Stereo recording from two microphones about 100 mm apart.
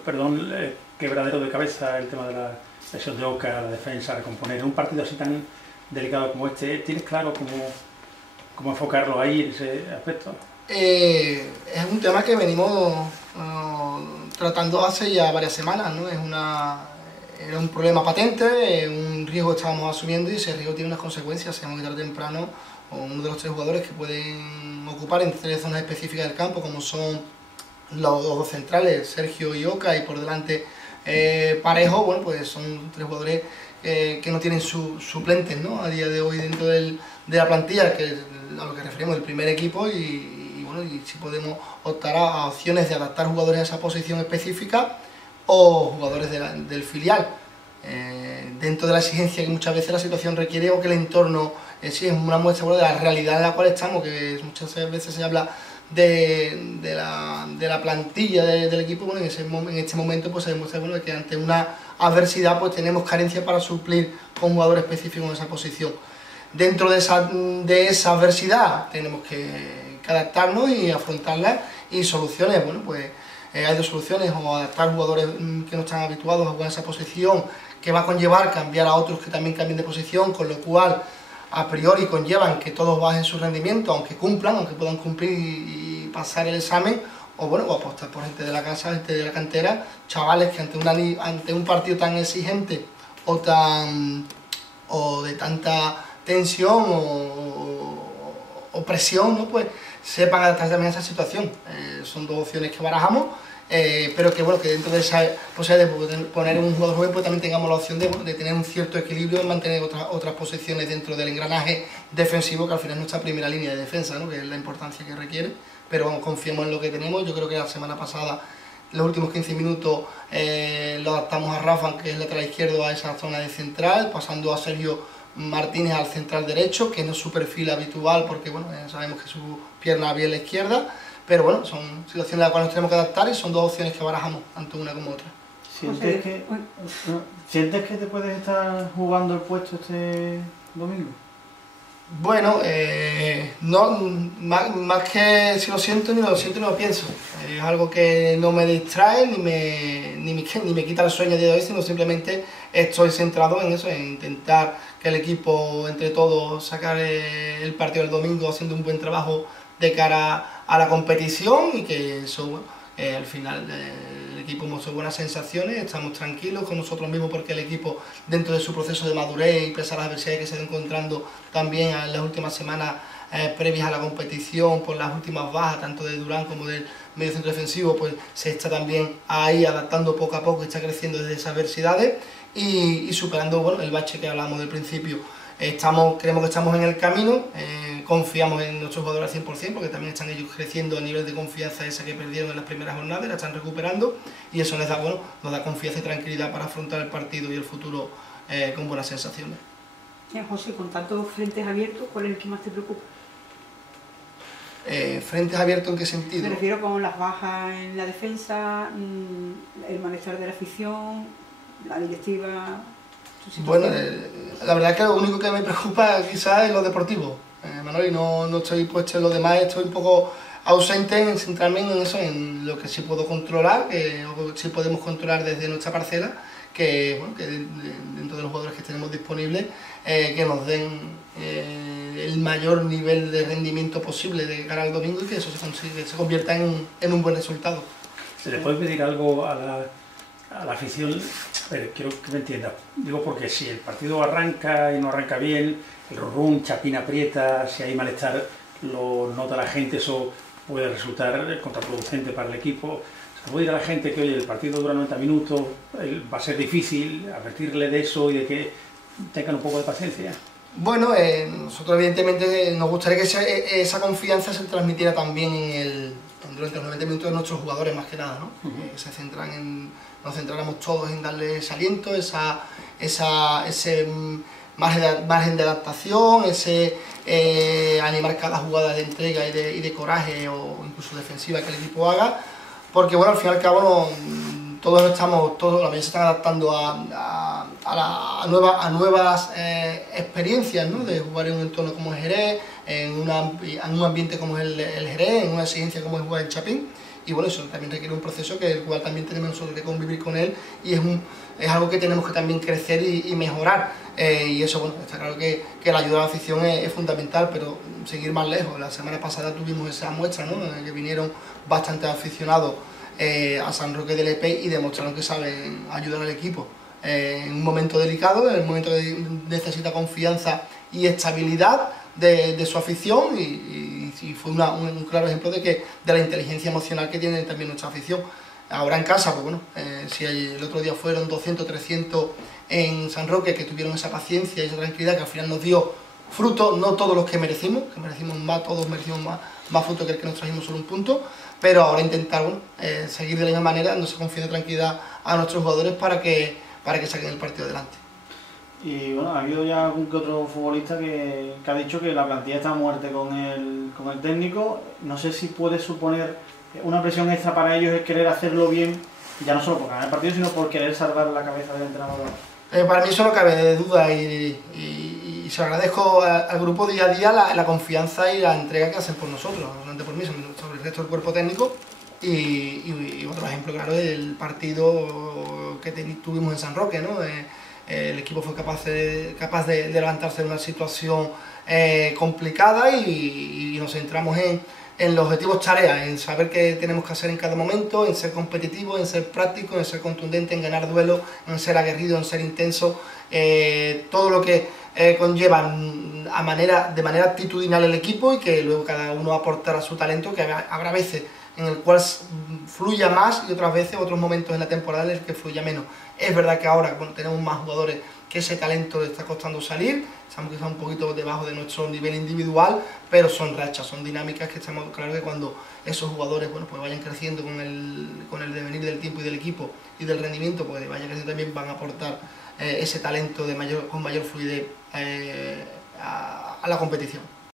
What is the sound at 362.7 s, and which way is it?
Speech, centre (ahead or behind).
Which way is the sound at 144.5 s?
Centre (ahead or behind).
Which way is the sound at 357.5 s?
35° left (ahead or behind).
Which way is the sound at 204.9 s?
Centre (ahead or behind).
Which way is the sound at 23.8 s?
Centre (ahead or behind).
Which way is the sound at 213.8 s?
Centre (ahead or behind).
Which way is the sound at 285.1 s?
Centre (ahead or behind).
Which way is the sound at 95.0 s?
Centre (ahead or behind).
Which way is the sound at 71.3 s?
Centre (ahead or behind).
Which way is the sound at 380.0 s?
Centre (ahead or behind).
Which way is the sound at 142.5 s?
Centre (ahead or behind).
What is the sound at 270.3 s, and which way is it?
Speech, centre (ahead or behind).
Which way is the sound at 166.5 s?
Centre (ahead or behind).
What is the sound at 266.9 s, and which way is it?
Speech, centre (ahead or behind).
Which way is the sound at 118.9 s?
Centre (ahead or behind).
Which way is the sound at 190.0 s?
Centre (ahead or behind).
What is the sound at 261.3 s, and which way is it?
Speech, centre (ahead or behind).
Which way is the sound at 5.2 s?
20° right (ahead or behind).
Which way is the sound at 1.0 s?
20° right (ahead or behind).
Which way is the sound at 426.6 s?
Centre (ahead or behind).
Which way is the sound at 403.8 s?
Centre (ahead or behind).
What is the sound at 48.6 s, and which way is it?
Speech, centre (ahead or behind).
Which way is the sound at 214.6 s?
Centre (ahead or behind).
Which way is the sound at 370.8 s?
Centre (ahead or behind).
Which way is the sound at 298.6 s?
Centre (ahead or behind).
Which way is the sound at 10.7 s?
Centre (ahead or behind).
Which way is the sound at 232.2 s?
Centre (ahead or behind).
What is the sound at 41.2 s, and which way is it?
Speech, centre (ahead or behind).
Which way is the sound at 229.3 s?
Centre (ahead or behind).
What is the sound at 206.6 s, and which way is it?
Speech, 35° right (ahead or behind).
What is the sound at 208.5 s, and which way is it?
Speech, 25° right (ahead or behind).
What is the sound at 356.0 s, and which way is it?
Speech, 35° left (ahead or behind).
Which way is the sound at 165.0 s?
Centre (ahead or behind).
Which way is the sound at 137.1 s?
40° left (ahead or behind).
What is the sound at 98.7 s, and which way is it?
A man's voice, centre (ahead or behind).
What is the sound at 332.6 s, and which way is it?
Speech, centre (ahead or behind).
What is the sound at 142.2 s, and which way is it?
Speech, centre (ahead or behind).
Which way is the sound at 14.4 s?
Centre (ahead or behind).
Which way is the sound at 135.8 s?
30° left (ahead or behind).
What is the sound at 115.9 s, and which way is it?
A man's voice, centre (ahead or behind).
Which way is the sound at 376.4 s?
Centre (ahead or behind).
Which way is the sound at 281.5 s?
Centre (ahead or behind).